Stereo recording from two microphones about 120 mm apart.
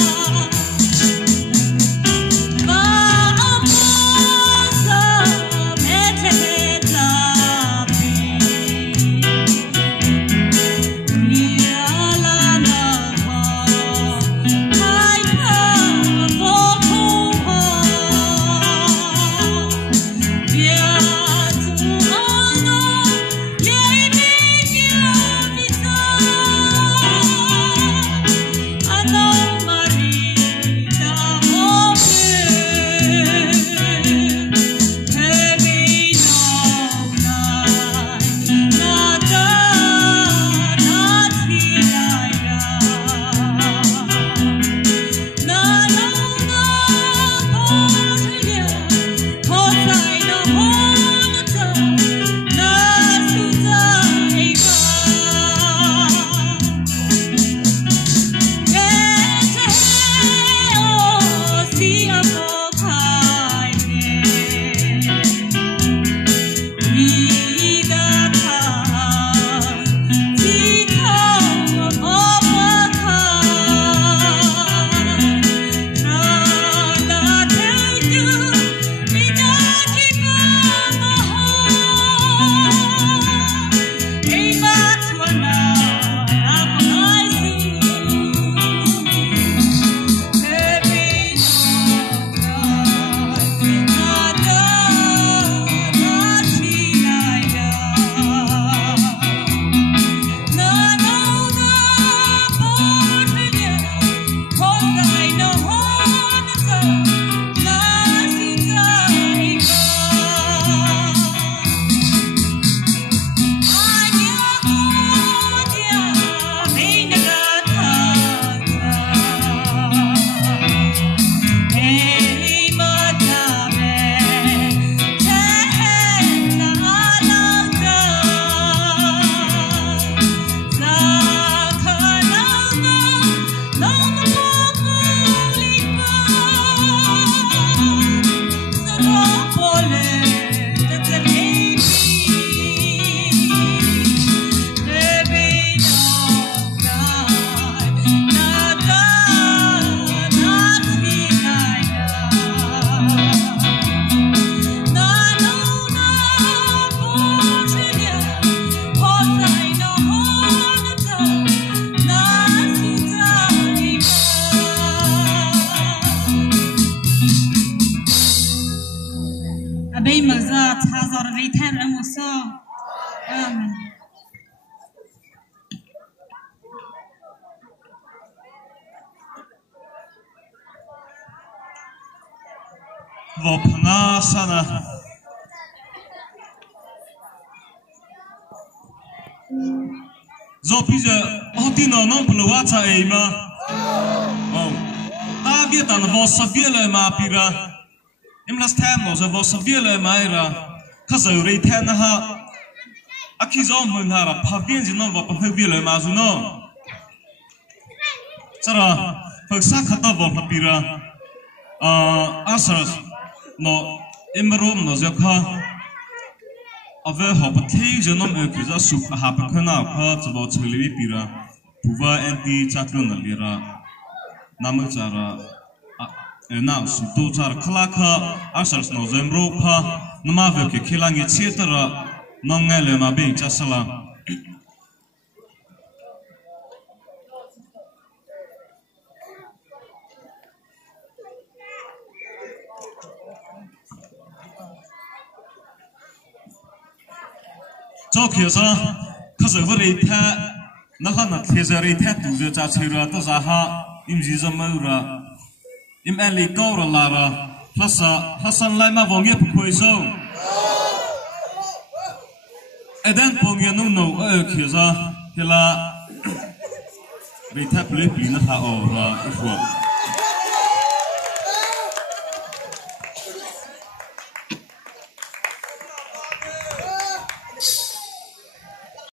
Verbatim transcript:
Vapnasana. Zopija otina non pluata ema. Oh. Tagia tan vossa viele ma pira. Imlas tamo za vossa viele maira. Kaza uri tanaha. Akizom munhara pavien zinon va pavile mazuno. Sara pagsa khata va papira. Ah asras no imrum no zakha ave hopati jenom ekiza sup hapakana kha chbo chliwi pira buwa anti chatluna lira namachara na suto char khlakha asras no zemro kha namave ke khilangi chetara nongale ma bing chasala Tokyosa, Kazavarita, Nahana Tezarita, the Tatira, Tazaha, Imzizamura, Imali Gora Lara, Plasa, Hassan Lima Vongi Puiso. And then Pongianuno, Erkiza, Hila Rita Blipina Haora, if what.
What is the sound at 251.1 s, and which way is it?
A man's voice, 20° left (ahead or behind).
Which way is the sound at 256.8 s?
35° left (ahead or behind).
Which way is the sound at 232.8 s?
20° left (ahead or behind).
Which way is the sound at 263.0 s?
40° left (ahead or behind).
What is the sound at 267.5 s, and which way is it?
A man's voice, 45° left (ahead or behind).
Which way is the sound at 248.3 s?
15° left (ahead or behind).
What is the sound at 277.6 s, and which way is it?
Music, 5° right (ahead or behind).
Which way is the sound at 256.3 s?
20° left (ahead or behind).